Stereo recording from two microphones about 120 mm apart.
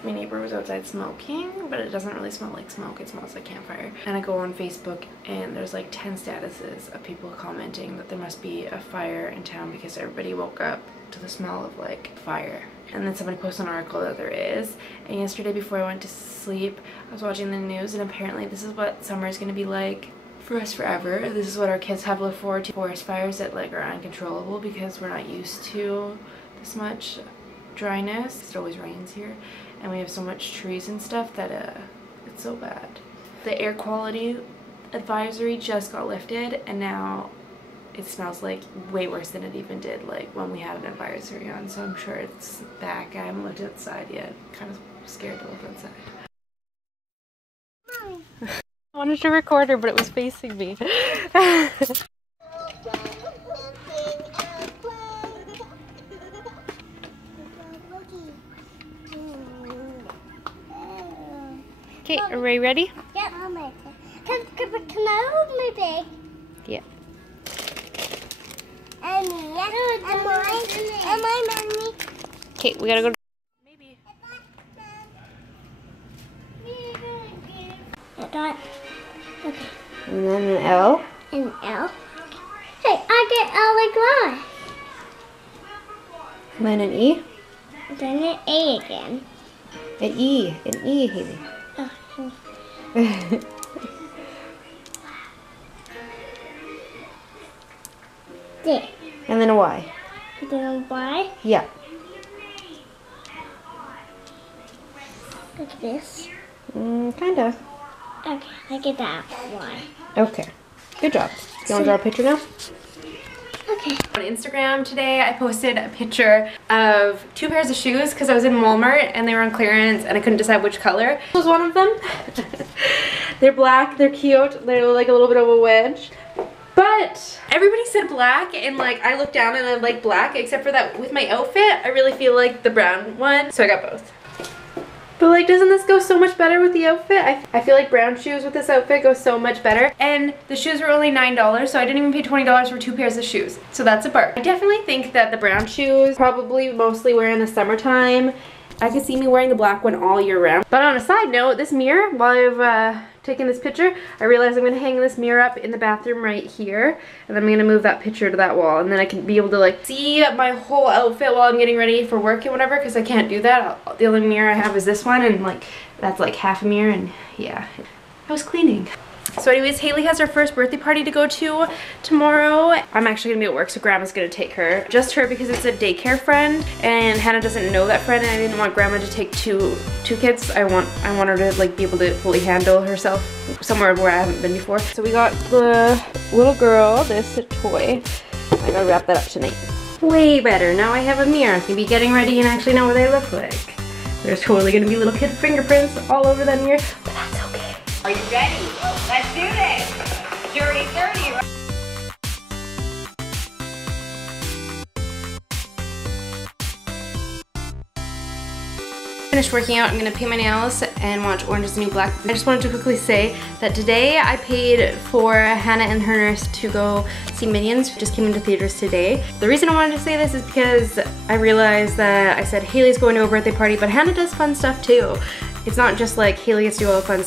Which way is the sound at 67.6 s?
25° right (ahead or behind).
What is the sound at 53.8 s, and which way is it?
Music, centre (ahead or behind).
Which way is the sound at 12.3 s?
5° left (ahead or behind).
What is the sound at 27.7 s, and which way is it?
A woman's voice, 5° right (ahead or behind).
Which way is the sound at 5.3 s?
Centre (ahead or behind).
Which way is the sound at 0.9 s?
Centre (ahead or behind).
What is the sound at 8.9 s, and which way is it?
Speech, centre (ahead or behind).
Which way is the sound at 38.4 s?
Centre (ahead or behind).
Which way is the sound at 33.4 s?
Centre (ahead or behind).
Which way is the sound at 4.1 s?
Centre (ahead or behind).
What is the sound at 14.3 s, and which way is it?
Speech, centre (ahead or behind).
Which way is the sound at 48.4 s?
Centre (ahead or behind).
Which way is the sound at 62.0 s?
5° right (ahead or behind).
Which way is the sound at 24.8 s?
5° right (ahead or behind).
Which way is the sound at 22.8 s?
5° right (ahead or behind).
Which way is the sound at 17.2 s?
5° right (ahead or behind).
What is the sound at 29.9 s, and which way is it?
Speech, 5° right (ahead or behind).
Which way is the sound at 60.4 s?
40° right (ahead or behind).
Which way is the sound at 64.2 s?
20° right (ahead or behind).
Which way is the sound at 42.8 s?
Centre (ahead or behind).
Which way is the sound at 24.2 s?
15° left (ahead or behind).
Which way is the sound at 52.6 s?
10° right (ahead or behind).